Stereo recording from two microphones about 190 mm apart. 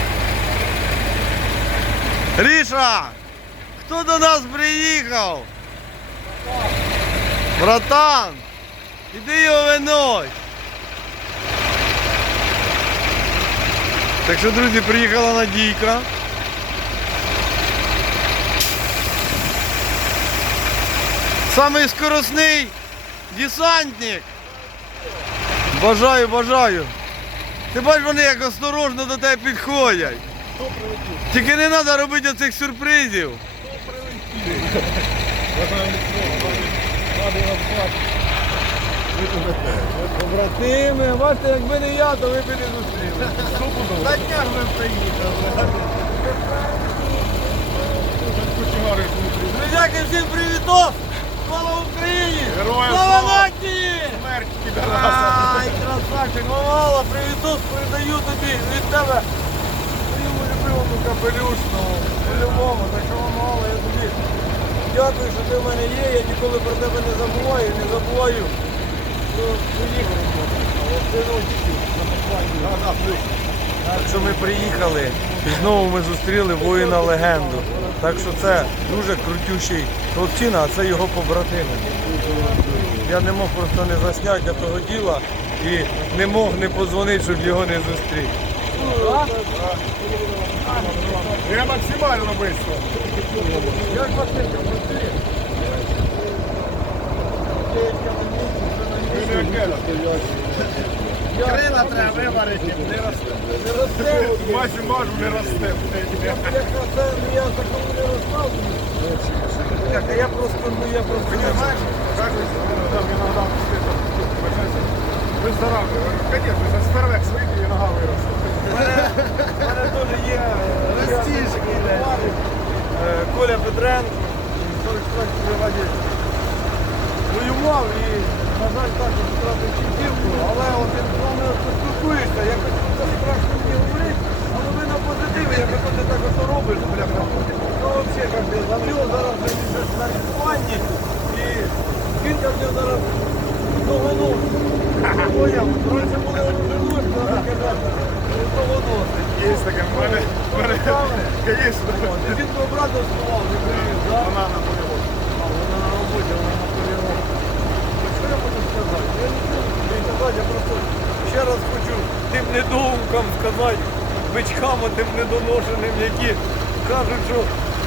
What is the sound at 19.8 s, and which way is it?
Vehicle, 20° right (ahead or behind).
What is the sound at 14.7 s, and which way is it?
Speech, 5° right (ahead or behind).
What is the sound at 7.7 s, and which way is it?
Speech, centre (ahead or behind).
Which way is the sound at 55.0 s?
Centre (ahead or behind).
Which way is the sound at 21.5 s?
5° right (ahead or behind).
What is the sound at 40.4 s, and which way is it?
Speech, 30° left (ahead or behind).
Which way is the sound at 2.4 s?
10° right (ahead or behind).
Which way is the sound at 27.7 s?
5° right (ahead or behind).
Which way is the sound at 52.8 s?
Centre (ahead or behind).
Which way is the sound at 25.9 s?
5° right (ahead or behind).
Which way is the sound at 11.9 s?
30° right (ahead or behind).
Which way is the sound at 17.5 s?
25° right (ahead or behind).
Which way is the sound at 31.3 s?
5° right (ahead or behind).